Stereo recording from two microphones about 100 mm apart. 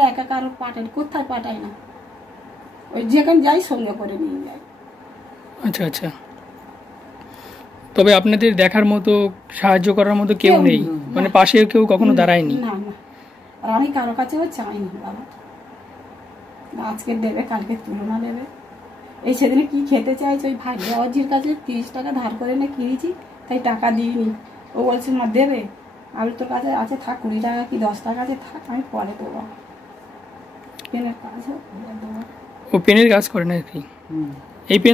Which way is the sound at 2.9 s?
45° right (ahead or behind).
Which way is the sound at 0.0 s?
65° right (ahead or behind).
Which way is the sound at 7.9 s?
5° right (ahead or behind).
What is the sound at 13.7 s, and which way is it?
A woman's voice, 50° right (ahead or behind).